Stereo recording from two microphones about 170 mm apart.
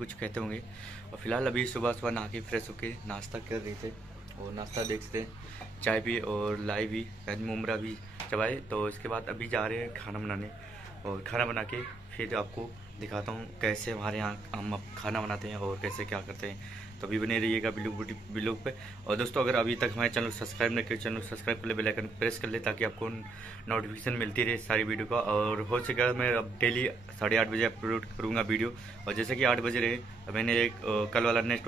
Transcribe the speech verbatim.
कुछ कहते होंगे। और फिलहाल अभी सुबह सुबह नहा के फ्रेश होके नाश्ता कर रहे थे और नाश्ता देखते हैं, चाय भी और लाई भी मुमरा भी चबाए। तो इसके बाद अभी जा रहे हैं खाना बनाने और खाना बना के फिर आपको दिखाता हूँ कैसे हमारे यहाँ हम खाना बनाते हैं और कैसे क्या करते हैं। तो अभी बने रहिएगा ब्लॉग पे। और दोस्तों अगर अभी तक हमारे चैनल को सब्सक्राइब नहीं किया, चैनल को सब्सक्राइब कर ले, बेल आइकन प्रेस कर ले ताकि आपको नोटिफिकेशन मिलती रहे सारी वीडियो का। और हो सके मैं अब डेली साढ़े आठ बजे अपलोड करूँगा वीडियो। और जैसे कि आठ बजे रहे मैंने एक कल वाला नेक्स्ट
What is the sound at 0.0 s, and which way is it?
A man's voice, 5° left (ahead or behind).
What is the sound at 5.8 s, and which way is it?
Speech, 5° left (ahead or behind).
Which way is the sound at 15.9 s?
5° left (ahead or behind).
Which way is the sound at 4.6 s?
15° right (ahead or behind).